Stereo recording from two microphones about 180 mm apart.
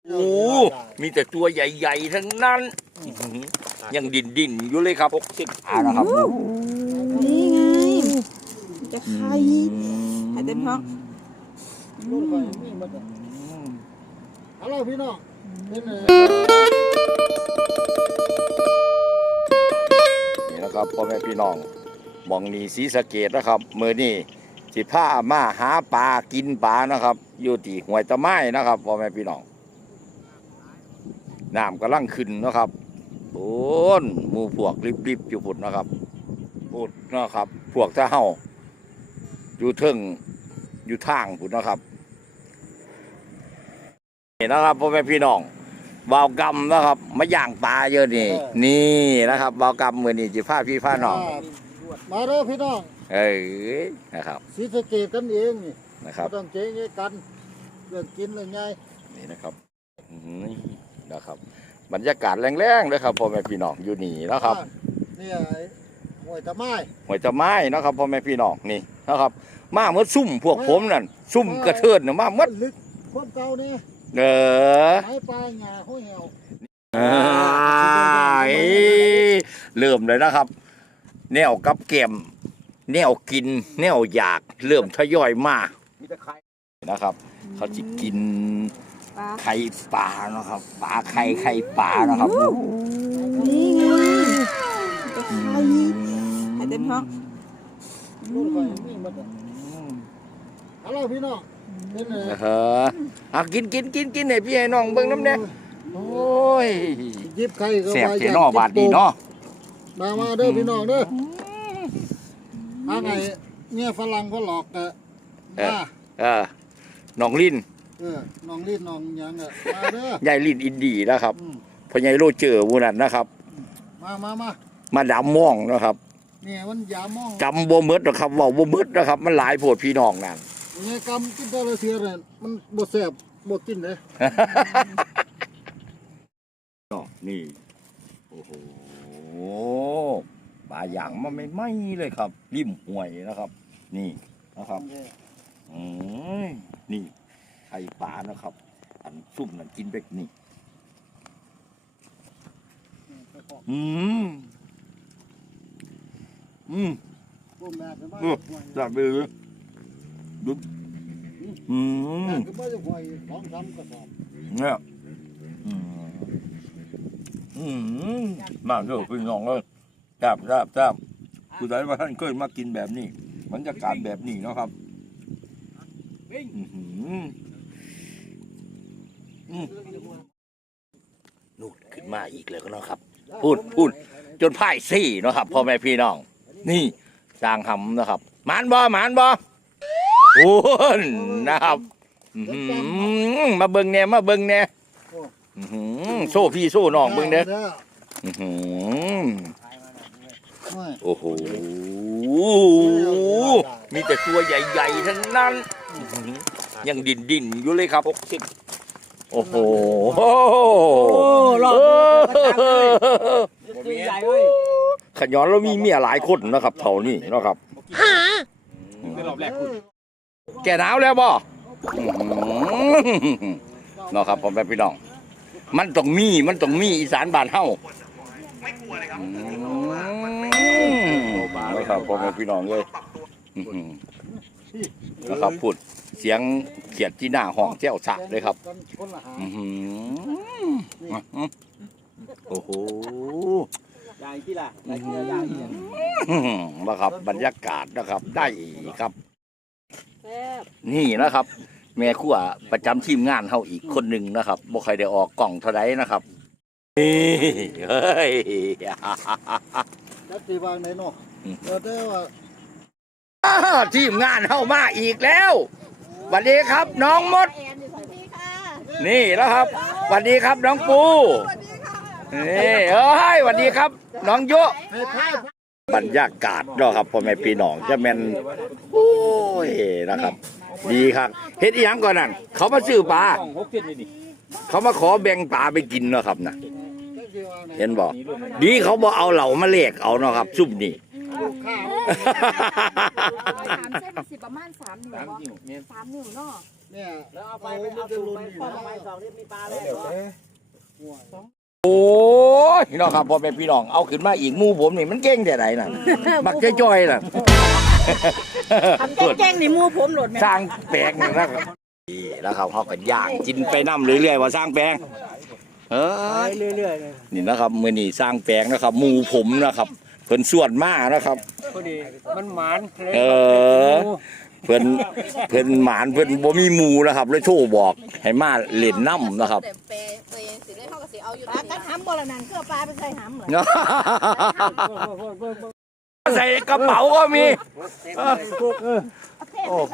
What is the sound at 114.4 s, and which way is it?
A man's voice, 5° left (ahead or behind).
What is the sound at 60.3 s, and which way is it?
Dog, centre (ahead or behind).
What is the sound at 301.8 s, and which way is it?
Speech, 10° left (ahead or behind).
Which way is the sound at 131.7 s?
30° right (ahead or behind).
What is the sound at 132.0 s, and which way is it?
Speech, 10° right (ahead or behind).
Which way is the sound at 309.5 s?
90° right.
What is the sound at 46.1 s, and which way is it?
Speech, 10° right (ahead or behind).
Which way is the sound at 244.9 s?
5° left (ahead or behind).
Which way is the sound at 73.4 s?
20° left (ahead or behind).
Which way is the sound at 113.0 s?
Centre (ahead or behind).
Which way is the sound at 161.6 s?
10° left (ahead or behind).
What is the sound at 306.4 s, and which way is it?
Speech, 10° left (ahead or behind).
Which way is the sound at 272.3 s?
10° right (ahead or behind).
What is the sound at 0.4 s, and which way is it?
Speech, 5° right (ahead or behind).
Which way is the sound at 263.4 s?
20° right (ahead or behind).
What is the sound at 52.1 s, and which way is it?
Speech, 30° right (ahead or behind).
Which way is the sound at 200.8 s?
20° left (ahead or behind).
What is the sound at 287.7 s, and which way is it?
A man's voice, 5° left (ahead or behind).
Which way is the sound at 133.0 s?
5° right (ahead or behind).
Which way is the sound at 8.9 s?
20° left (ahead or behind).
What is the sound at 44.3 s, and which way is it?
Speech, 5° right (ahead or behind).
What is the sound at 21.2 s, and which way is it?
Speech, 20° right (ahead or behind).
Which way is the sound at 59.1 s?
10° right (ahead or behind).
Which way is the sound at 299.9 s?
40° left (ahead or behind).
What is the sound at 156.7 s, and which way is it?
Speech, centre (ahead or behind).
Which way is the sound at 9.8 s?
20° left (ahead or behind).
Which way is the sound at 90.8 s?
5° left (ahead or behind).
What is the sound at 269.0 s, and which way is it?
Speech, 10° right (ahead or behind).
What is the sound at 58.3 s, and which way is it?
Speech, 20° right (ahead or behind).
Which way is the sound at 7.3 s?
25° left (ahead or behind).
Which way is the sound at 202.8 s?
5° left (ahead or behind).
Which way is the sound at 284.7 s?
10° left (ahead or behind).